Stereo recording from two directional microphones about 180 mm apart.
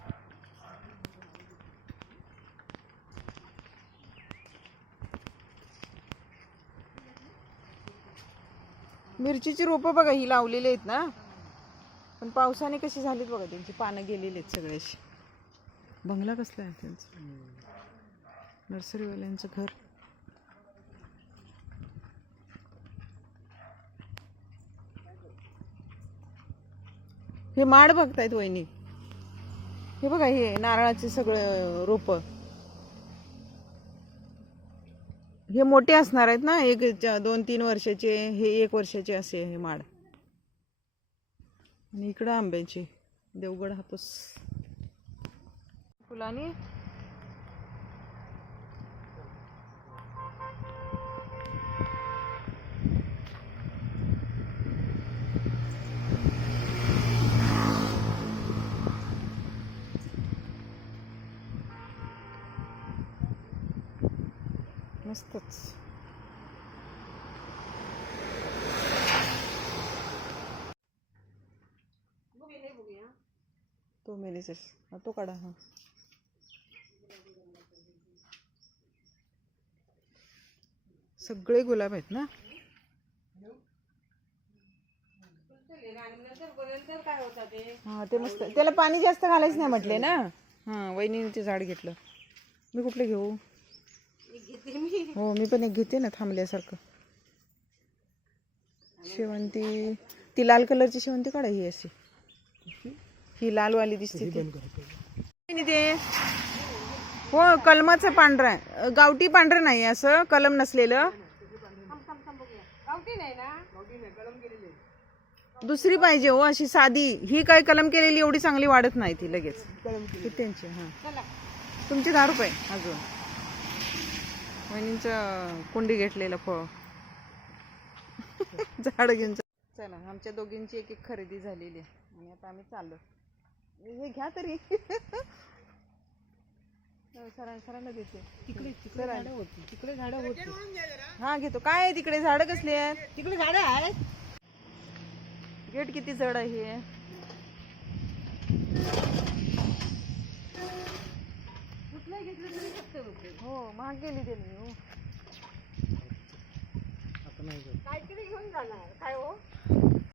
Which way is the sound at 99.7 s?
15° left (ahead or behind).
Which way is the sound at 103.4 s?
5° left (ahead or behind).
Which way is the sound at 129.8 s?
10° right (ahead or behind).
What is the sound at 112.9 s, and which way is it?
A woman's voice, 20° left (ahead or behind).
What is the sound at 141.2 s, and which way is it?
Speech, 15° right (ahead or behind).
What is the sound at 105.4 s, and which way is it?
Speech, 10° left (ahead or behind).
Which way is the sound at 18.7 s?
50° left (ahead or behind).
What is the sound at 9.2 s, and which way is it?
Speech, 25° left (ahead or behind).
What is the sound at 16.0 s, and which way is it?
Speech, 55° left (ahead or behind).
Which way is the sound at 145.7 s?
10° right (ahead or behind).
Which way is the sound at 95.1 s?
25° left (ahead or behind).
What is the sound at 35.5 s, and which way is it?
Speech, 20° left (ahead or behind).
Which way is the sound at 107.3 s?
10° left (ahead or behind).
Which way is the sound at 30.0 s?
20° left (ahead or behind).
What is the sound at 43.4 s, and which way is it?
Speech, 45° left (ahead or behind).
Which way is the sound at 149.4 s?
50° left (ahead or behind).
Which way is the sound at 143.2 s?
35° left (ahead or behind).